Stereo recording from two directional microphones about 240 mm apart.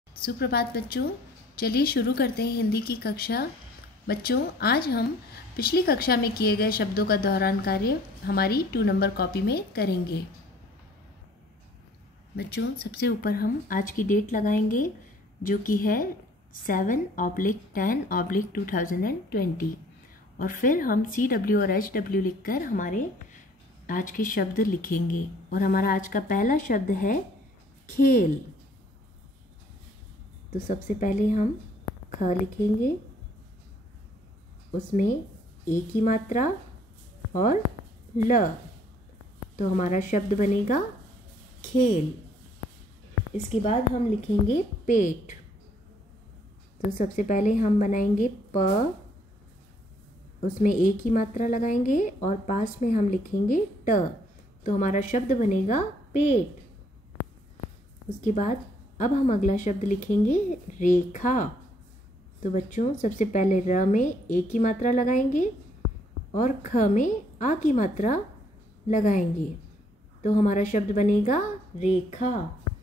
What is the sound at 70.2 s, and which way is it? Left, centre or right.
Speech, left.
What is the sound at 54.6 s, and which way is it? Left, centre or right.
Speech, left.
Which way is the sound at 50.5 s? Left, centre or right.
Left.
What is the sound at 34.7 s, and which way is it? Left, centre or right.
A woman's voice, left.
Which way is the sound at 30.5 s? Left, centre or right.
Left.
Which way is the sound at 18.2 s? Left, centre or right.
Left.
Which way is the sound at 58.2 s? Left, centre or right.
Left.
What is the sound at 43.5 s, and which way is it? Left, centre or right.
A woman's voice, left.